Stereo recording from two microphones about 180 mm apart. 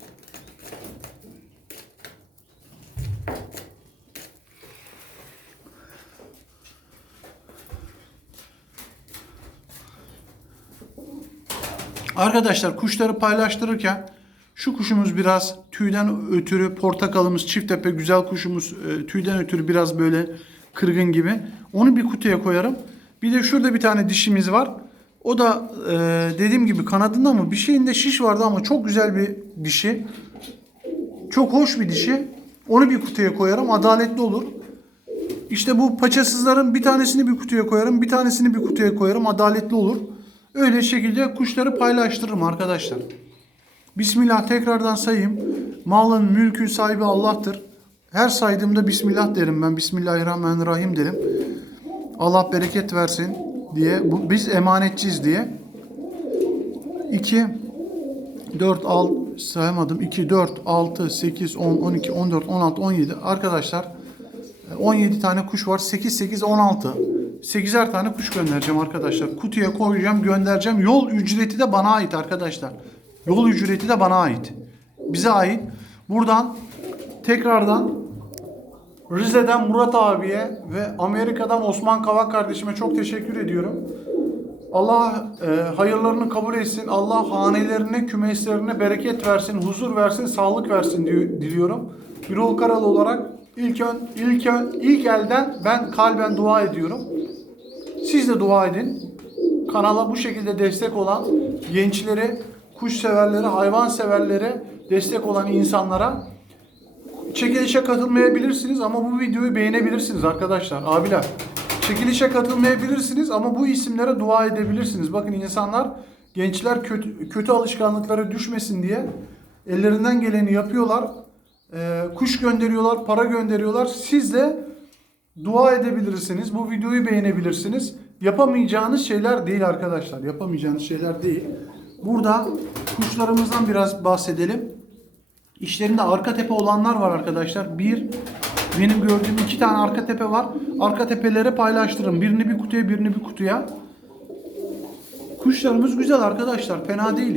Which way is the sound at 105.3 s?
5° right (ahead or behind).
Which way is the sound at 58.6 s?
25° right (ahead or behind).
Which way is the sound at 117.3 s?
15° right (ahead or behind).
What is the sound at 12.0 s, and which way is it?
A man's voice, centre (ahead or behind).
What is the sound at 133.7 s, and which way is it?
A man's voice, centre (ahead or behind).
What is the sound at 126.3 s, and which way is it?
A man's voice, 5° right (ahead or behind).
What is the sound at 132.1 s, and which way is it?
Speech, 15° right (ahead or behind).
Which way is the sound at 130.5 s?
45° right (ahead or behind).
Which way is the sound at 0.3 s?
55° left (ahead or behind).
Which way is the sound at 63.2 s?
25° right (ahead or behind).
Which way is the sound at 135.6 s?
5° right (ahead or behind).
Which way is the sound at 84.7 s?
Centre (ahead or behind).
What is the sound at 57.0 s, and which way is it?
Speech, 20° right (ahead or behind).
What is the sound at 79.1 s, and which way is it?
Speech, 5° right (ahead or behind).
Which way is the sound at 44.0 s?
10° right (ahead or behind).